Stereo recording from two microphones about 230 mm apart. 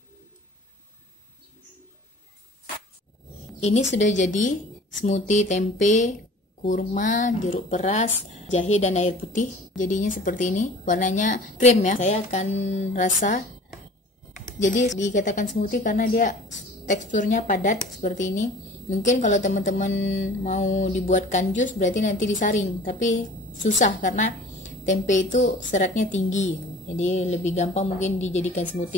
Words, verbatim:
Ini sudah jadi smoothie tempe, kurma, jeruk peras, jahe dan air putih. Jadinya seperti ini, warnanya krem ya. Saya akan rasa. Jadi dikatakan smoothie karena dia teksturnya padat seperti ini. Mungkin kalau teman-teman mau dibuatkan jus berarti nanti disaring, tapi susah karena tempe itu seratnya tinggi. Jadi lebih gampang mungkin dijadikan smoothie.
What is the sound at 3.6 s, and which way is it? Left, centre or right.
Speech, left.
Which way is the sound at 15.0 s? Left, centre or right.
Left.